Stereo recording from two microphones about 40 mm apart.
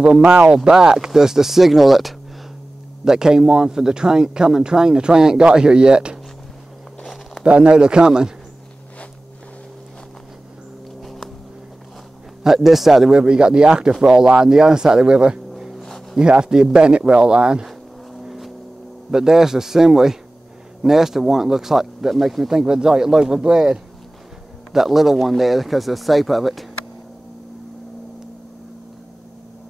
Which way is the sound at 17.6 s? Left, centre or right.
Centre.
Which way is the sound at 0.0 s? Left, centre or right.
Right.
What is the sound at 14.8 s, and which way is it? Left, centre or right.
Speech, centre.